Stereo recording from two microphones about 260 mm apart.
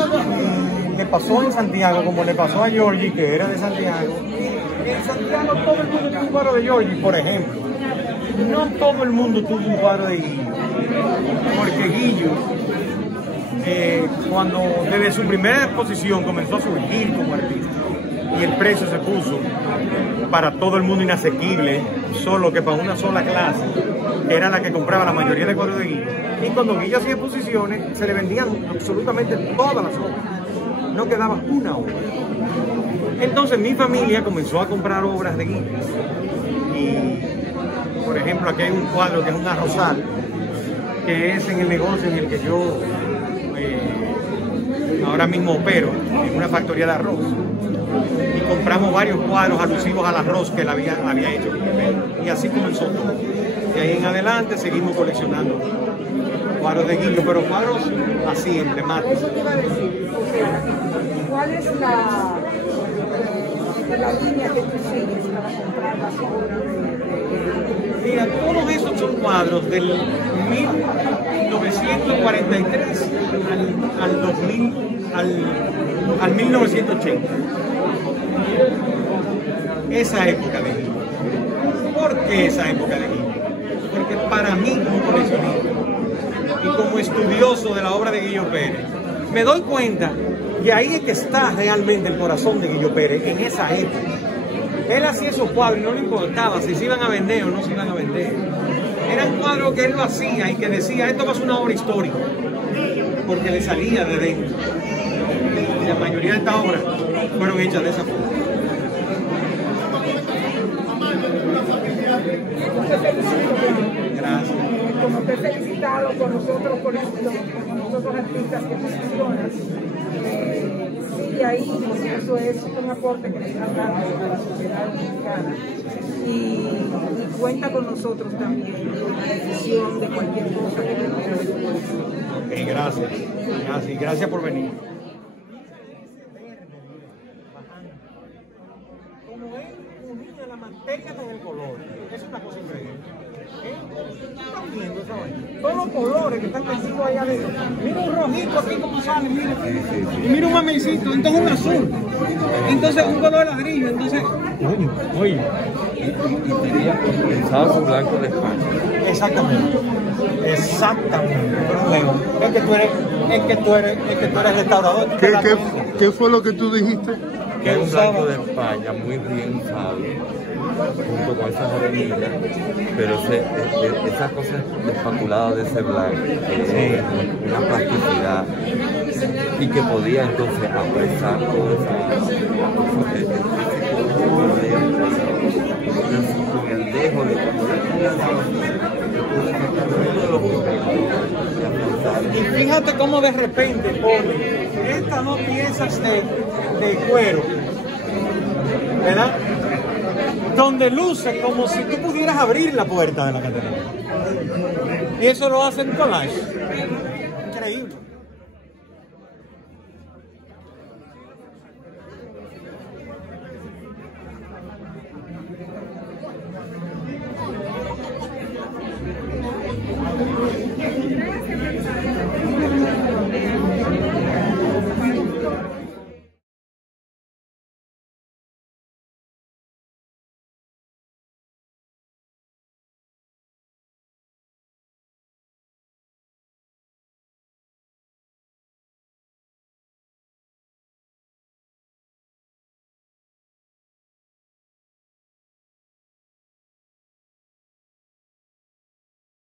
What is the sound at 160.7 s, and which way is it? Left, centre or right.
A man's voice, centre.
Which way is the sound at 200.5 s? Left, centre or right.
Centre.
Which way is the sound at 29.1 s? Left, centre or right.
Centre.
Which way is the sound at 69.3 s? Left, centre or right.
Centre.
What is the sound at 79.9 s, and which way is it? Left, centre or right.
A man's voice, centre.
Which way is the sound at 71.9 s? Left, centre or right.
Centre.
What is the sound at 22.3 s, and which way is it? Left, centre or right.
Speech, centre.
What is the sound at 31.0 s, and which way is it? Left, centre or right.
Speech, centre.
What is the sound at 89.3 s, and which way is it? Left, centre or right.
A man's voice, centre.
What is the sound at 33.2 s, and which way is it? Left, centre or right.
A man's voice, centre.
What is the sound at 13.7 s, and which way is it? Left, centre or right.
Speech, centre.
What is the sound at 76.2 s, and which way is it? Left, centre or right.
A man's voice, centre.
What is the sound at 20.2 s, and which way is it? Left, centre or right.
Speech, centre.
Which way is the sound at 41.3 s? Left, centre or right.
Left.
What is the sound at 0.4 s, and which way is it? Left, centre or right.
Chatter, centre.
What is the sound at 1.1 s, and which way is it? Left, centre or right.
Speech, centre.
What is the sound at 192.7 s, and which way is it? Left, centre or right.
A man's voice, centre.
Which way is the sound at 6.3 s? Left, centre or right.
Centre.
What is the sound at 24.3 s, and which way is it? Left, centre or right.
Speech, centre.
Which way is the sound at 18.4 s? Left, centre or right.
Centre.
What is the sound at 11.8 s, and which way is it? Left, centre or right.
Speech, centre.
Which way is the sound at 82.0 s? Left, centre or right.
Centre.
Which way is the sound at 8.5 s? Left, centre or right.
Centre.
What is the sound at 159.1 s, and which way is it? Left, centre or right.
Speech, centre.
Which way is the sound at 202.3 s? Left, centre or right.
Centre.